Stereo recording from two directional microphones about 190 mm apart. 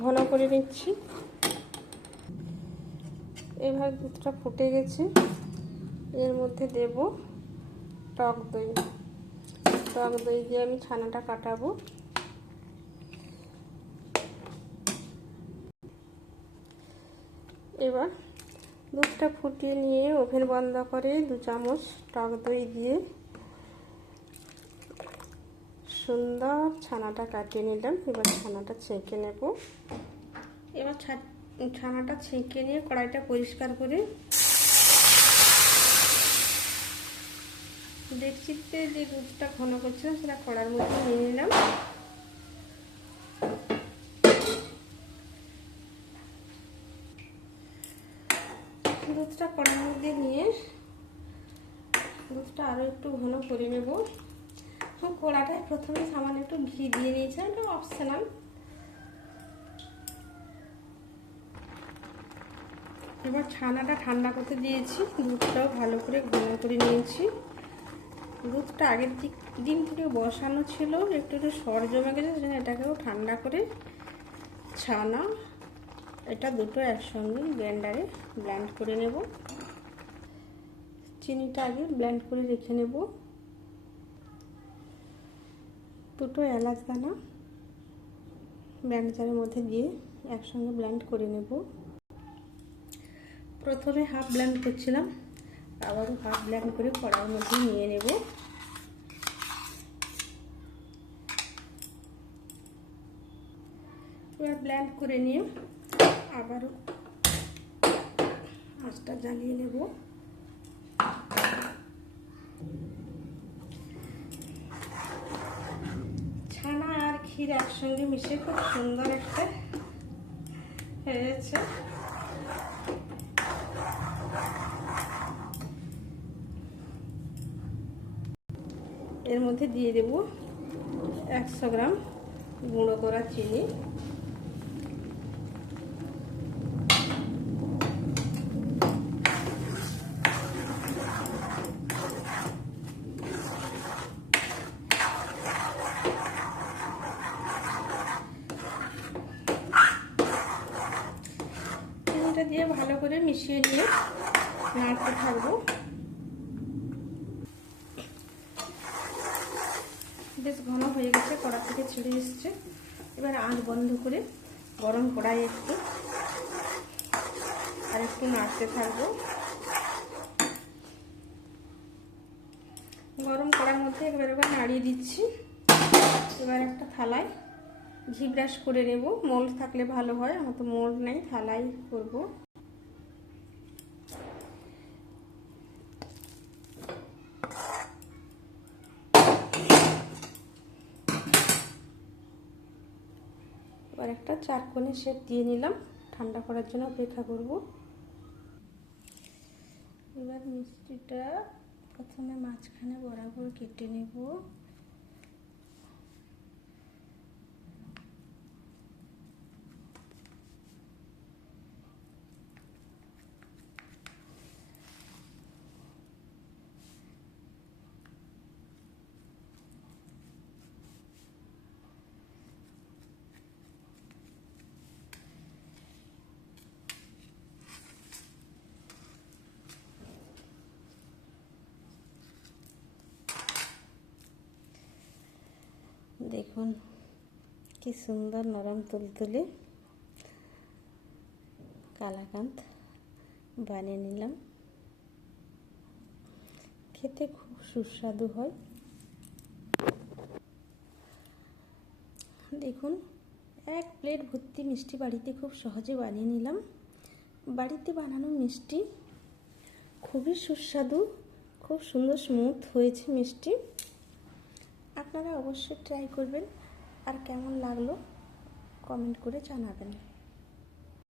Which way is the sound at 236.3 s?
25° left (ahead or behind).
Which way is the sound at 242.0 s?
25° left (ahead or behind).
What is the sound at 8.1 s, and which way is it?
A woman's voice, 15° right (ahead or behind).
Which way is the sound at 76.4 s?
40° left (ahead or behind).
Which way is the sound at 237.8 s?
30° left (ahead or behind).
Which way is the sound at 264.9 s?
20° left (ahead or behind).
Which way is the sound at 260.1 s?
35° left (ahead or behind).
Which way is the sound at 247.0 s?
25° left (ahead or behind).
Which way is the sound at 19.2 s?
15° right (ahead or behind).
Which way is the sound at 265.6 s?
25° left (ahead or behind).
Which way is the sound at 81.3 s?
30° left (ahead or behind).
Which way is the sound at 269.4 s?
15° left (ahead or behind).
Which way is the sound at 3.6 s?
10° right (ahead or behind).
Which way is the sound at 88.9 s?
35° left (ahead or behind).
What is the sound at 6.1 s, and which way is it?
A woman's voice, 20° right (ahead or behind).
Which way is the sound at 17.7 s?
15° right (ahead or behind).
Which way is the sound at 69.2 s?
40° left (ahead or behind).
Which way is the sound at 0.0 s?
5° left (ahead or behind).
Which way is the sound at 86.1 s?
30° left (ahead or behind).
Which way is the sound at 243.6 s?
30° left (ahead or behind).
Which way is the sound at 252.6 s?
15° left (ahead or behind).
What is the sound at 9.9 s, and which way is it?
A woman's voice, 20° right (ahead or behind).